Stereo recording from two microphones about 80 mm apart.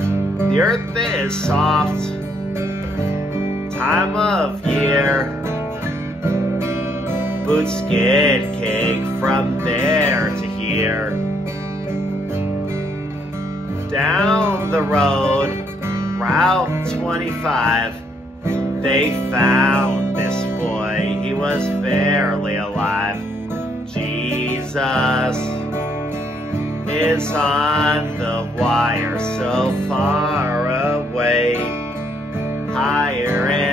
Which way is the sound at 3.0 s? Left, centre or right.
Right.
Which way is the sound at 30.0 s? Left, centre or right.
Right.